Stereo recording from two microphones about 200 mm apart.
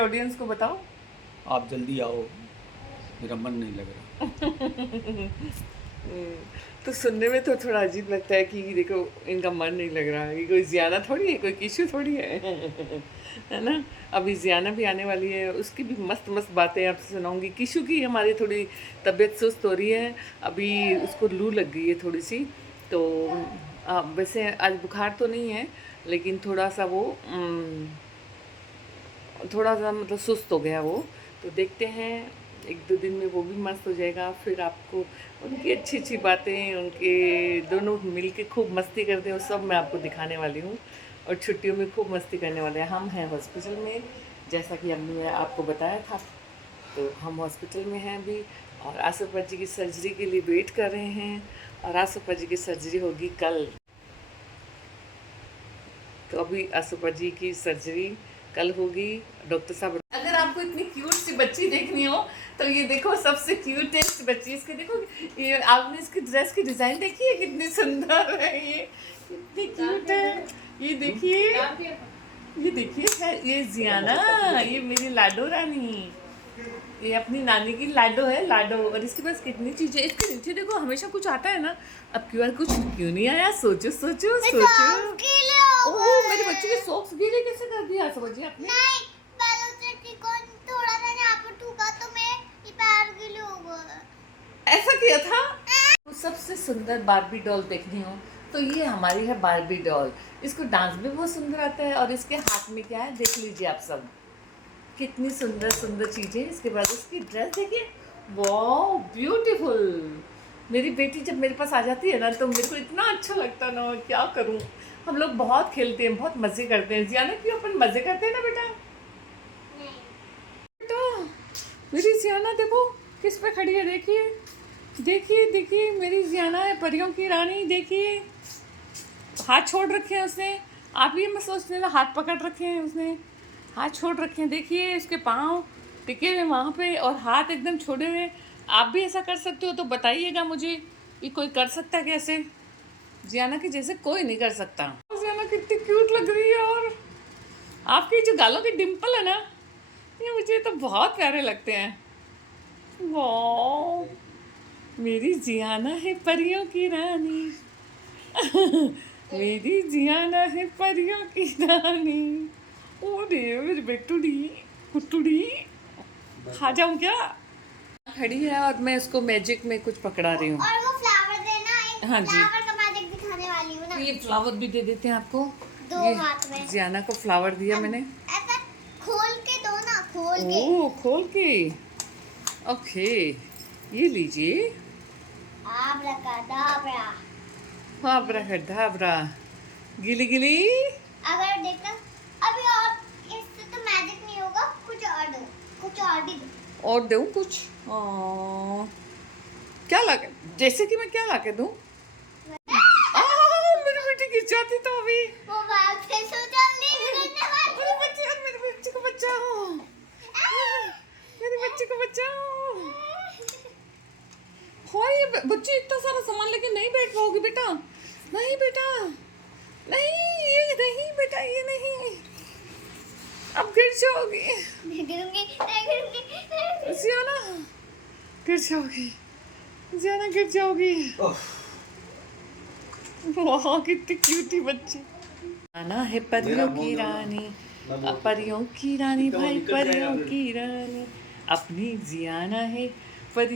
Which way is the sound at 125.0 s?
15° right (ahead or behind).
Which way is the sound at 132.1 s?
40° right (ahead or behind).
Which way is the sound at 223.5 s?
15° right (ahead or behind).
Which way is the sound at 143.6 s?
60° right (ahead or behind).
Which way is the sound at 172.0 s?
25° right (ahead or behind).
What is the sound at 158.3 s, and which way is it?
A woman's voice, 10° right (ahead or behind).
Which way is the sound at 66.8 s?
15° left (ahead or behind).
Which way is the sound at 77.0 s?
15° left (ahead or behind).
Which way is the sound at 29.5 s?
Centre (ahead or behind).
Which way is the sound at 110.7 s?
10° left (ahead or behind).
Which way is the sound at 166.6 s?
10° right (ahead or behind).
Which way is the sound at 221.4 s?
15° right (ahead or behind).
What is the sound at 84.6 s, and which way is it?
A child's voice, 25° right (ahead or behind).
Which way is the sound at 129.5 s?
10° right (ahead or behind).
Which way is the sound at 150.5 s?
10° right (ahead or behind).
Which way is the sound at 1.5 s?
15° right (ahead or behind).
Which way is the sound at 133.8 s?
35° right (ahead or behind).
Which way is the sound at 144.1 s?
10° right (ahead or behind).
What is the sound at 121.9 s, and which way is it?
A woman's voice, 15° right (ahead or behind).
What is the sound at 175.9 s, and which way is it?
A woman's voice, 5° right (ahead or behind).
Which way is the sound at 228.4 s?
10° right (ahead or behind).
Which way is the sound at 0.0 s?
20° left (ahead or behind).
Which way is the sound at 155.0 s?
10° right (ahead or behind).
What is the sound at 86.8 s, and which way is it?
Speech, 20° left (ahead or behind).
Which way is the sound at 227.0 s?
10° right (ahead or behind).